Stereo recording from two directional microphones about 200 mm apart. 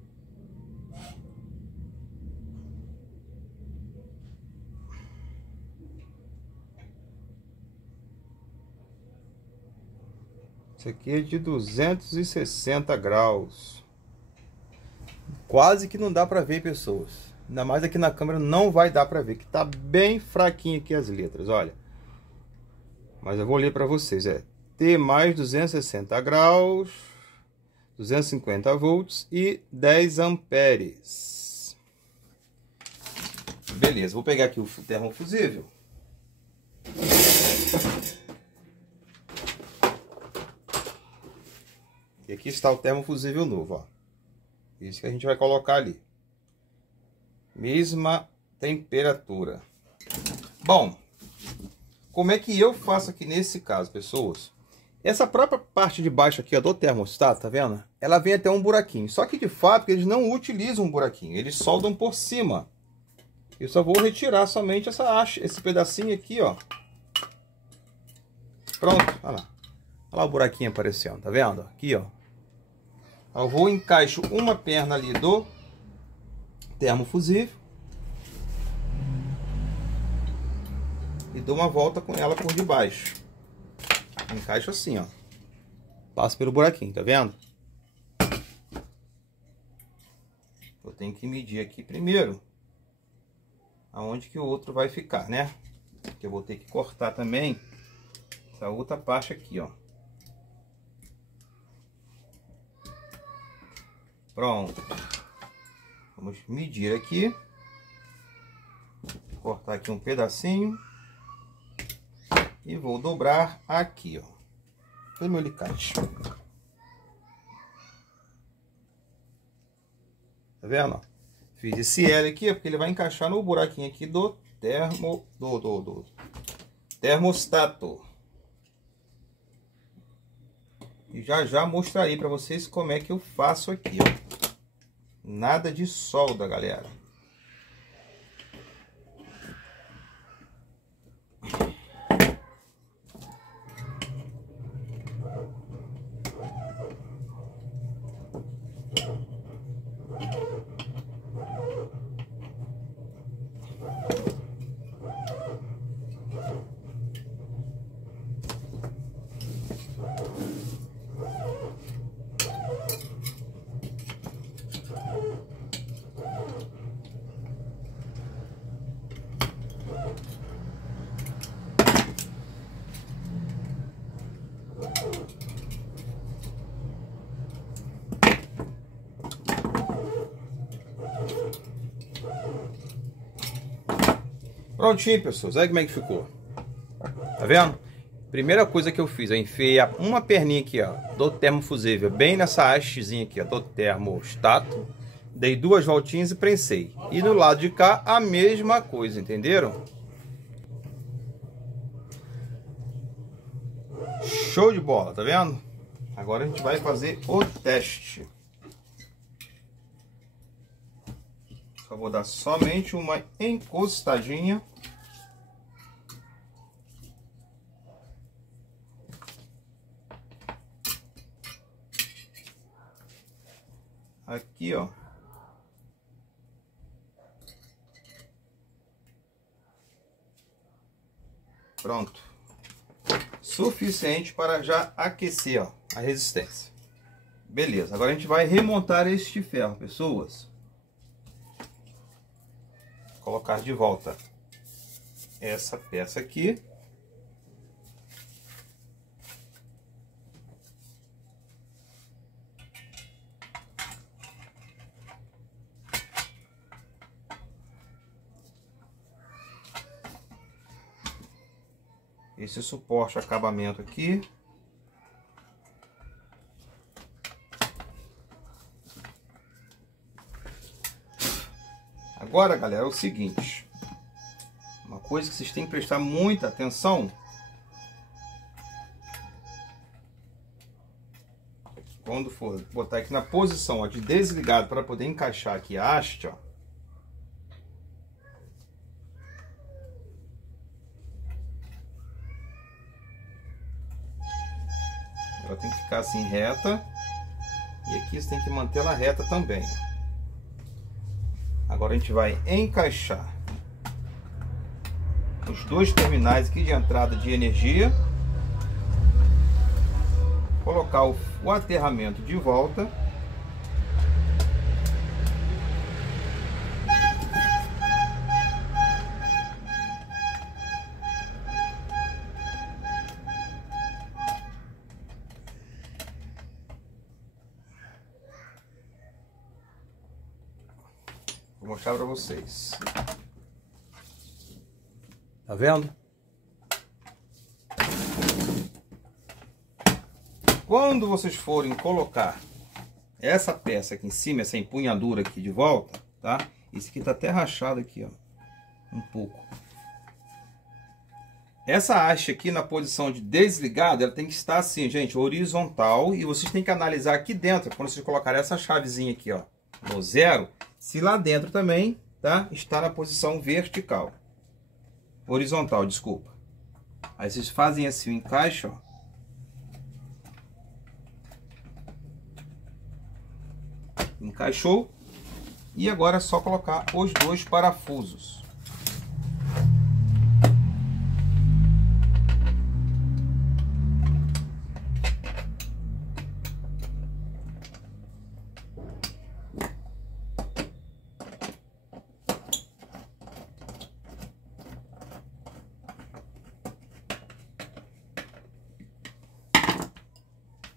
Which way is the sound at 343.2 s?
10° right (ahead or behind).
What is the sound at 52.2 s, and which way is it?
Speech, 15° right (ahead or behind).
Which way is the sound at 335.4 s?
15° right (ahead or behind).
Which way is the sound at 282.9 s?
15° right (ahead or behind).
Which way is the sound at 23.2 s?
25° right (ahead or behind).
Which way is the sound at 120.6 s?
25° right (ahead or behind).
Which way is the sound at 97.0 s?
10° right (ahead or behind).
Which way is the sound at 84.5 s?
20° right (ahead or behind).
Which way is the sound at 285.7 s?
20° right (ahead or behind).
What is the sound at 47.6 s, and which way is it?
Speech, 25° right (ahead or behind).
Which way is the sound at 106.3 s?
15° right (ahead or behind).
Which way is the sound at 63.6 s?
20° right (ahead or behind).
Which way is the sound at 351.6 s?
5° right (ahead or behind).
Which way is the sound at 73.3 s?
20° right (ahead or behind).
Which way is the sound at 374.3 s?
5° right (ahead or behind).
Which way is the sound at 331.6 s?
15° right (ahead or behind).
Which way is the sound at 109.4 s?
15° right (ahead or behind).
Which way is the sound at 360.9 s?
10° right (ahead or behind).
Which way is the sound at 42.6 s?
20° right (ahead or behind).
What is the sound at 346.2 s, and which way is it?
Speech, 5° right (ahead or behind).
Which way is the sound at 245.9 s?
20° right (ahead or behind).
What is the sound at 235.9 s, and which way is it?
Speech, 15° right (ahead or behind).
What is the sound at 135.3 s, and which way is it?
Speech, 15° right (ahead or behind).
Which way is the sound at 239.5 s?
5° right (ahead or behind).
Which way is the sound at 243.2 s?
10° right (ahead or behind).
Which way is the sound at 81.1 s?
20° right (ahead or behind).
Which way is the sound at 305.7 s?
5° right (ahead or behind).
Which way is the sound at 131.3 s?
15° right (ahead or behind).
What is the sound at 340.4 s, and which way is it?
Speech, 10° right (ahead or behind).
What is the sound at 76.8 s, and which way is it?
Speech, 20° right (ahead or behind).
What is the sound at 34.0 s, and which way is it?
Speech, 20° right (ahead or behind).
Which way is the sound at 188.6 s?
5° right (ahead or behind).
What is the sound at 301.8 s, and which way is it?
Speech, 15° right (ahead or behind).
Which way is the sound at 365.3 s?
Centre (ahead or behind).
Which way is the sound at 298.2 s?
25° right (ahead or behind).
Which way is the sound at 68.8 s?
25° right (ahead or behind).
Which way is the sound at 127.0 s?
20° right (ahead or behind).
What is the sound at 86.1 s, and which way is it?
Speech, 20° right (ahead or behind).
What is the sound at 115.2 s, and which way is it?
Speech, 20° right (ahead or behind).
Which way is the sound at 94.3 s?
15° right (ahead or behind).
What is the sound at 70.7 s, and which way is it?
Speech, 5° right (ahead or behind).